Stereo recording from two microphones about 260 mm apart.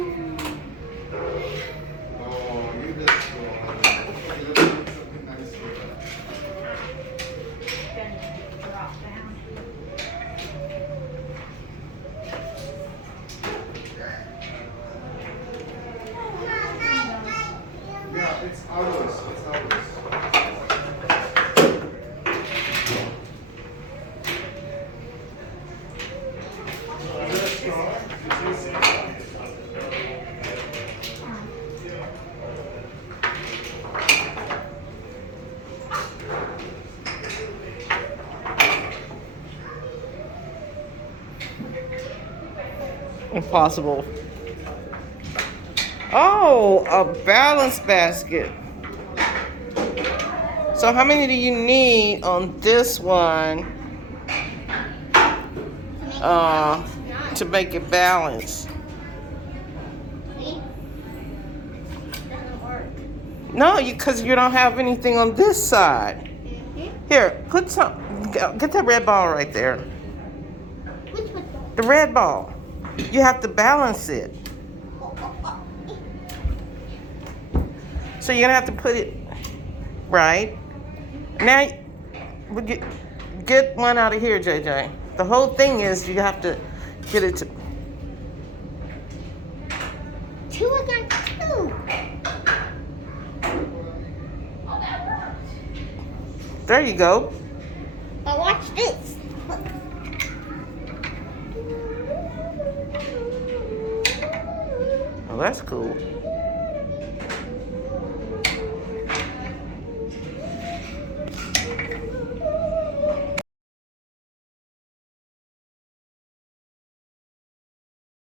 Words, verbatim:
It's ours. It's ours. Impossible. Oh, a balance basket. So how many do you need on this one uh, to make it balance? No, you because you don't have anything on this side. Here, put some. Get that red ball right there. Which one? The red ball. You have to balance it. So you're gonna have to put it right. Now, we get get one out of here, J J. The whole thing is you have to get it to. Two, I got two. Oh, that worked. There you go. But watch this. Oh, that's cool.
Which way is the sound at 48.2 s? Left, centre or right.
Centre.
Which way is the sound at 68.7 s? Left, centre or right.
Centre.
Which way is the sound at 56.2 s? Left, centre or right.
Centre.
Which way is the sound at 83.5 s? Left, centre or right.
Centre.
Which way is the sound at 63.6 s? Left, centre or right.
Centre.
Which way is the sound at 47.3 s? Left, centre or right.
Centre.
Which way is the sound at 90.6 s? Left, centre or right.
Left.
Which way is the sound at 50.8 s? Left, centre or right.
Centre.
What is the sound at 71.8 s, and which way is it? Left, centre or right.
A woman's voice, centre.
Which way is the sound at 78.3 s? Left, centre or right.
Centre.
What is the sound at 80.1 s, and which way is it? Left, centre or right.
A woman's voice, centre.